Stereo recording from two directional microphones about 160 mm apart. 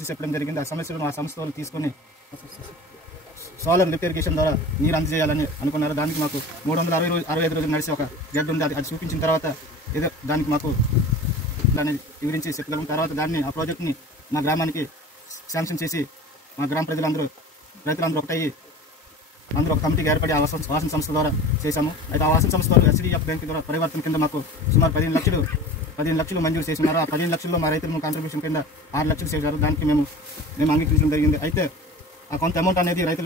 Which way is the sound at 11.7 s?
20° left (ahead or behind).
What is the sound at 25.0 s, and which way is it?
Speech, 20° left (ahead or behind).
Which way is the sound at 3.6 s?
15° left (ahead or behind).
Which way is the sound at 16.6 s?
20° left (ahead or behind).